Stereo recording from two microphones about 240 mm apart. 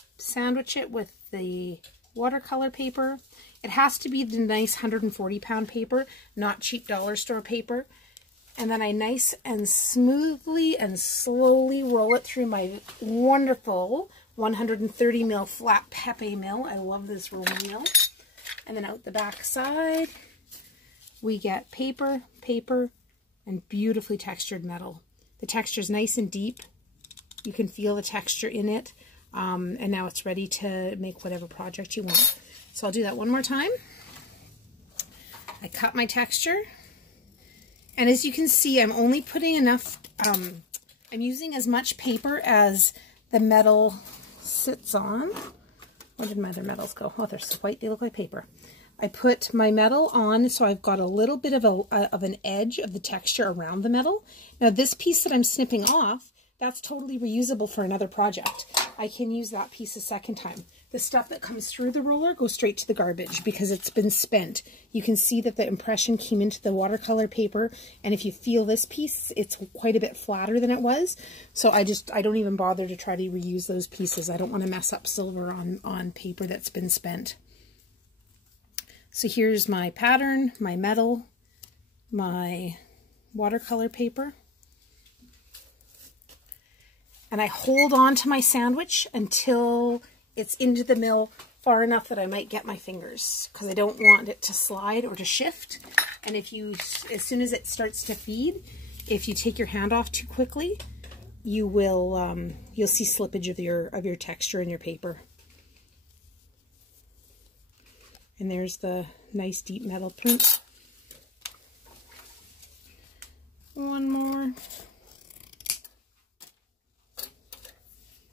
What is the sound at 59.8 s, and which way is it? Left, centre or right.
Speech, left.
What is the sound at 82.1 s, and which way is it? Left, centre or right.
Speech, left.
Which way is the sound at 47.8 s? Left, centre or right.
Left.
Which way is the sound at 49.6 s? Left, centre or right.
Left.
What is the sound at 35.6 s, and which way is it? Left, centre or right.
Speech, left.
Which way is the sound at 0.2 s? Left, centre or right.
Left.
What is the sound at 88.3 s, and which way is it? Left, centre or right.
Speech, left.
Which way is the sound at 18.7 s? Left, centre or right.
Left.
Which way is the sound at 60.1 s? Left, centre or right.
Left.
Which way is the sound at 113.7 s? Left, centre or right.
Left.